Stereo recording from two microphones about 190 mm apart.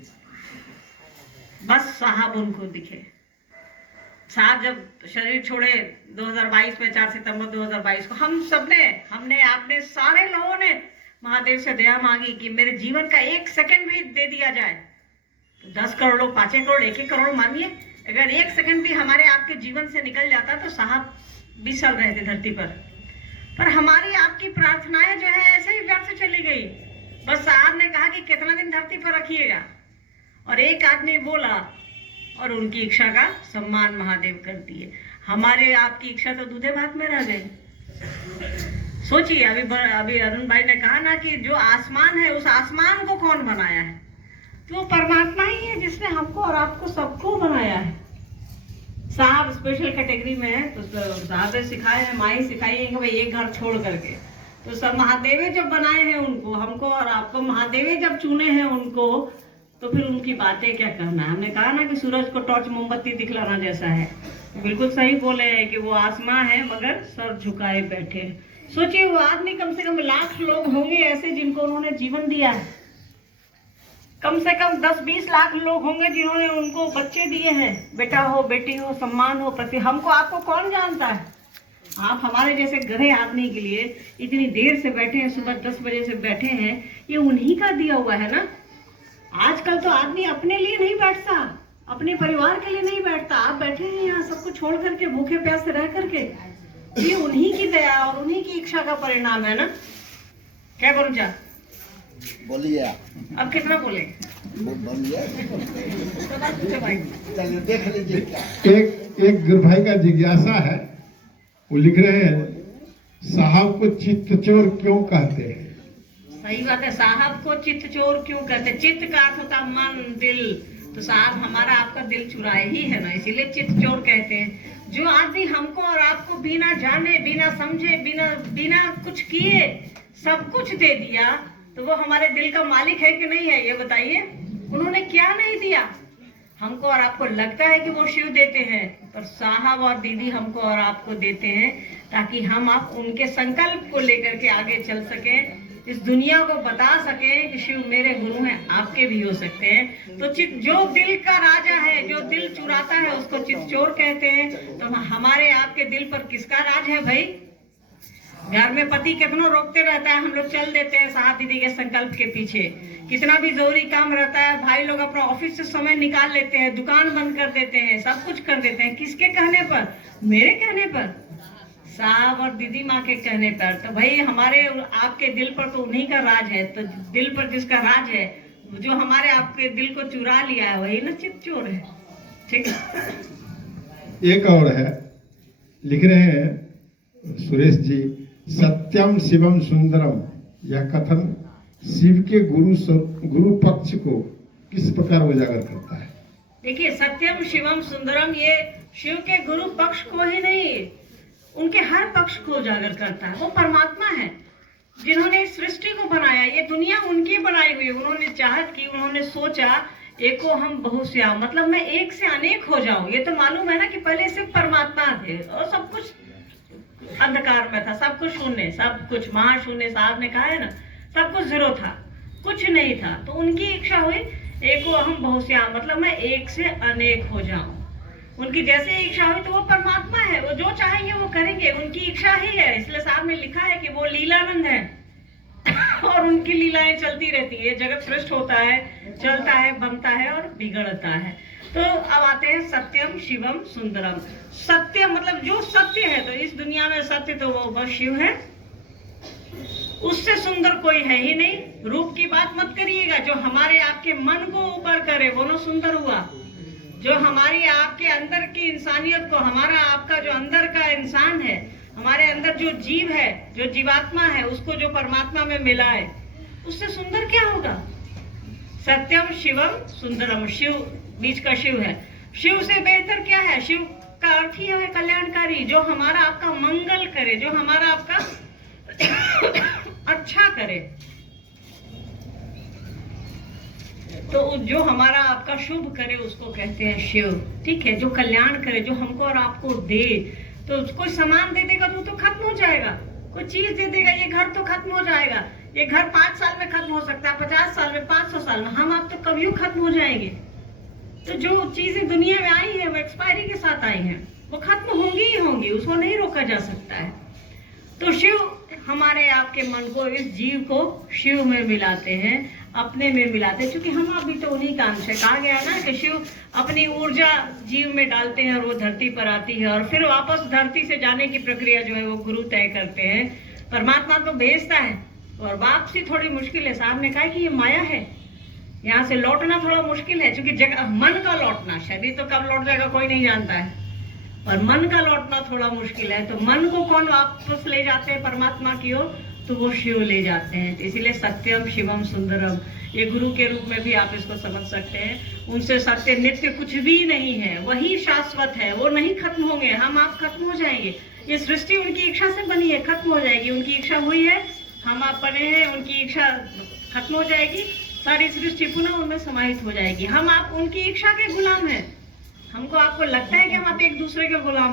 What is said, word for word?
बस साहब उनको दिखे। साहब जब शरीर छोड़े दो हज़ार बाईस में, चार सितंबर दो हज़ार बाईस को, हम सबने, हमने, आपने, सारे लोगों ने महादेव से दया मांगी कि मेरे जीवन का एक सेकंड भी दे दिया जाए। तो दस करोड़ लोग, पाँच करोड़, एक एक करोड़ मानिए, अगर एक सेकंड भी हमारे आपके जीवन से निकल जाता तो साहब बीस साल रहते धरती पर। पर हमारी आपकी प्रार्थनाएं जो है ऐसे ही व्यर्थ चली गई। बस साहब ने कहा कि कितना दिन धरती पर रखिएगा, और एक आदमी बोला और उनकी इच्छा का सम्मान महादेव कर दिए। हमारे आपकी इच्छा तो दूधे भात में रह गई। सोचिए, अभी अभी अरुण भाई ने कहा ना कि जो आसमान है उस आसमान को कौन बनाया है? तो वो परमात्मा ही है जिसने हमको और आपको सबको बनाया है। साहब स्पेशल कैटेगरी में है, तो साहब ने सिखाए हैं, माई सिखाई है कि भाई एक घर छोड़ करके, तो सब महादेवे जब बनाए हैं उनको, हमको और आपको महादेवे जब चुने हैं उनको, तो फिर उनकी बातें क्या करना है। हमने कहा ना कि सूरज को टॉर्च मोमबत्ती दिखलाना जैसा है। बिल्कुल सही बोले हैं कि वो आसमां है मगर सर झुकाए बैठे। सोचिए, वो आदमी, कम से कम लाख लोग होंगे ऐसे जिनको उन्होंने जीवन दिया है। कम से कम दस बीस लाख लोग होंगे जिन्होंने उनको बच्चे दिए हैं, बेटा हो, बेटी हो, सम्मान हो, प्रति। हमको आपको कौन जानता है? आप हमारे जैसे गधे आदमी के लिए इतनी देर से बैठे हैं, सुबह दस बजे से बैठे हैं, ये उन्हीं का दिया हुआ है ना। आजकल तो आदमी अपने लिए नहीं बैठता, अपने परिवार के लिए नहीं बैठता। आप बैठे हैं यहाँ सबको छोड़ करके, भूखे प्यासे रह करके, ये उन्हीं की दया और उन्हीं की इच्छा का परिणाम है ना। क्या करूँ जा बोलिए, अब कितना बोले देख लीजिए। एक एक गुरु भाई का जिज्ञासा है, वो लिख रहे हैं साहब को चित्तचोर क्यों कहते हैं? सही बात है, साहब को चित्तचोर क्यों कहते हैं? चित्त का अर्थ होता मन, दिल, तो साहब हमारा आपका दिल चुराए ही है ना, इसीलिए चित्तचोर कहते हैं। जो आदमी हमको और आपको बिना जाने, बिना समझे, बिना बिना कुछ किए सब कुछ दे दिया, तो वो हमारे दिल का मालिक है कि नहीं है? ये बताइए। उन्होंने क्या नहीं दिया? हमको और आपको लगता है कि वो शिव देते हैं, पर साहब और दीदी हमको और आपको देते हैं ताकि हम आप उनके संकल्प को लेकर के आगे चल सकें, इस दुनिया को बता सकें कि शिव मेरे गुरु हैं, आपके भी हो सकते हैं। तो चित जो दिल का राजा है, जो दिल चुराता है, उसको चित्तचोर कहते हैं। तो हमारे आपके दिल पर किसका राज है भाई? घर में पति कितना रोकते रहता है, हम लोग चल देते हैं साहब दीदी के संकल्प के पीछे। कितना भी जरूरी काम रहता है, भाई लोग अपना ऑफिस से समय निकाल लेते हैं, दुकान बंद कर देते हैं, सब कुछ कर देते हैं। किसके कहने पर? मेरे कहने पर, साहब और दीदी माँ के कहने पर। तो भाई हमारे आपके दिल पर तो उन्हीं का राज है। तो दिल पर जिसका राज है, जो हमारे आपके दिल को चुरा लिया है, वही ना चित्तचोर है। ठीक है। एक और है, लिख रहे हैं सुरेश जी, सत्यम शिवम सुंदरम, यह कथन शिव के गुरु गुरु पक्ष को किस प्रकार उजागर करता है? देखिए, सत्यम शिवम सुंदरम ये शिव के गुरु पक्ष को ही नहीं, उनके हर पक्ष को उजागर करता है। वो परमात्मा है जिन्होंने इस सृष्टि को बनाया, ये दुनिया उनकी बनाई हुई है। उन्होंने चाहत की, उन्होंने सोचा एको हम बहुश्याम, मतलब मैं एक से अनेक हो जाऊं। ये तो मालूम है ना कि पहले सिर्फ परमात्मा थे और सब कुछ अंधकार में था, सब कुछ शून्य, सब कुछ महाशून्य। साहब ने कहा है ना, सब कुछ जीरो था, कुछ नहीं था। तो उनकी इच्छा हुई एको हम बहुश्याम, मतलब मैं एक से अनेक हो जाऊं। उनकी जैसे इच्छा हुई, तो वो परमात्मा है, वो जो चाहेंगे वो करेंगे, उनकी इच्छा ही है। इसलिए साहब ने लिखा है कि वो लीलानंद है और उनकी लीलाएं चलती रहती है। जगत सृष्ट होता है, चलता है, बनता है और बिगड़ता है। तो अब आते हैं सत्यम शिवम सुंदरम। सत्य मतलब जो सत्य है, तो इस दुनिया में सत्य तो वो बस शिव है, उससे सुंदर कोई है ही नहीं। रूप की बात मत करिएगा, जो हमारे आपके मन को ऊपर करे वो ना सुंदर हुआ। जो हमारी आपके अंदर की इंसानियत को, हमारा आपका जो अंदर का इंसान है, हमारे अंदर जो जीव है, जो जीवात्मा है, उसको जो परमात्मा में मिलाए, उससे सुंदर क्या होगा। सत्यम शिवम सुंदरम, शिव बीच का शिव है। शिव से बेहतर क्या है? शिव का अर्थ ही है कल्याणकारी, जो हमारा आपका मंगल करे, जो हमारा आपका अच्छा करे। तो जो हमारा आपका शुभ करे उसको कहते हैं शिव, ठीक है। जो कल्याण करे, जो हमको और आपको दे, तो कोई सामान दे देगा तो तो खत्म हो जाएगा, कोई चीज दे देगा, ये घर तो खत्म हो जाएगा। ये घर पांच साल में खत्म हो सकता है, पचास साल में, पांच सौ साल में, हम आप तो कभी खत्म हो जाएंगे। तो जो चीजें दुनिया में आई है वो एक्सपायरी के साथ आई हैं, वो खत्म होंगी ही होंगी, उसको नहीं रोका जा सकता है। तो शिव हमारे आपके मन को, इस जीव को शिव में मिलाते हैं, अपने में मिलाते हैं, क्योंकि हम आप भी तो उन्हीं का अंश है। कहा गया है ना कि शिव अपनी ऊर्जा जीव में डालते हैं और वो धरती पर आती है, और फिर वापस धरती से जाने की प्रक्रिया जो है वो गुरु तय करते हैं। परमात्मा तो भेजता है और वापसी थोड़ी मुश्किल है। साहब ने कहा कि ये माया है, यहाँ से लौटना थोड़ा मुश्किल है, क्योंकि जगह मन का लौटना, शरीर तो कब लौट जाएगा कोई नहीं जानता है, और मन का लौटना थोड़ा मुश्किल है। तो मन को कौन वापस ले जाते हैं परमात्मा की ओर? तो वो शिव ले जाते हैं। तो इसीलिए सत्यम शिवम सुंदरम, ये गुरु के रूप में भी आप इसको समझ सकते हैं। उनसे सत्य नित्य कुछ भी नहीं है, वही शाश्वत है, वो नहीं खत्म होंगे, हम आप खत्म हो जाएंगे। ये सृष्टि उनकी इच्छा से बनी है, खत्म हो जाएगी। उनकी इच्छा हुई है, हम आप बने हैं, उनकी इच्छा खत्म हो जाएगी, सारी सृष्टि पुनः उनमें समाहित हो जाएगी। हम आप उनकी इच्छा के गुलाम हैं। हमको आपको लगता है कि हम आप एक दूसरे के गुलाम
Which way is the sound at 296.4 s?
70° left (ahead or behind).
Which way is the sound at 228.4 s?
75° left (ahead or behind).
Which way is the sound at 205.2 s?
70° left (ahead or behind).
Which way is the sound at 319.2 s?
70° left (ahead or behind).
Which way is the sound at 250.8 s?
70° left (ahead or behind).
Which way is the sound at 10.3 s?
65° left (ahead or behind).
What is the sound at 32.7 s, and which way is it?
A woman's voice, 75° left (ahead or behind).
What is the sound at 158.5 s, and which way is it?
A woman's voice, 65° left (ahead or behind).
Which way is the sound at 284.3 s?
65° left (ahead or behind).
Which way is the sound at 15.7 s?
65° left (ahead or behind).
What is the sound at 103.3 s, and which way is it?
A man's voice, 60° left (ahead or behind).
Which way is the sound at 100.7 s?
50° left (ahead or behind).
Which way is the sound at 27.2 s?
70° left (ahead or behind).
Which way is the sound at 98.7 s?
20° left (ahead or behind).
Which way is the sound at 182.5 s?
65° left (ahead or behind).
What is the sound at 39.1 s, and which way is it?
A woman's voice, 75° left (ahead or behind).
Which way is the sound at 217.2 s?
75° left (ahead or behind).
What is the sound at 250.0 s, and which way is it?
A woman's voice, 70° left (ahead or behind).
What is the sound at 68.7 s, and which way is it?
A woman's voice, 40° right (ahead or behind).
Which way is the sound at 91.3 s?
35° right (ahead or behind).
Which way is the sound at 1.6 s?
70° left (ahead or behind).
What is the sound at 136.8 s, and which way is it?
A woman's voice, 65° left (ahead or behind).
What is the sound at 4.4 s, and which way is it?
A woman's voice, 75° left (ahead or behind).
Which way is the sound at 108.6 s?
65° left (ahead or behind).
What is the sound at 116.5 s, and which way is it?
A woman's voice, 60° left (ahead or behind).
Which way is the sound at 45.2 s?
35° left (ahead or behind).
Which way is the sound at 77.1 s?
30° left (ahead or behind).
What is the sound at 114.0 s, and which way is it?
A woman's voice, 65° left (ahead or behind).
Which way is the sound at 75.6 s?
35° left (ahead or behind).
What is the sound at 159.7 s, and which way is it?
Speech, 65° left (ahead or behind).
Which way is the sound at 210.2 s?
65° left (ahead or behind).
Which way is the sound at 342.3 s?
65° left (ahead or behind).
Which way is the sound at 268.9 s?
70° left (ahead or behind).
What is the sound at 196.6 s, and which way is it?
A woman's voice, 65° left (ahead or behind).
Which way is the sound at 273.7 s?
65° left (ahead or behind).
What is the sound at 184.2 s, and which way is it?
A woman's voice, 65° left (ahead or behind).